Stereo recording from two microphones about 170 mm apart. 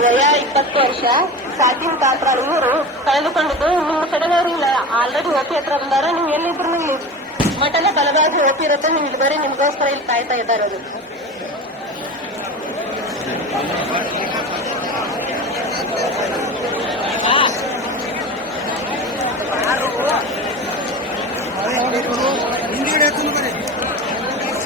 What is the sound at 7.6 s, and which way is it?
A woman's voice, 35° right (ahead or behind).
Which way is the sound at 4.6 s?
Centre (ahead or behind).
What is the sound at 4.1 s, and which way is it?
Speech, 30° right (ahead or behind).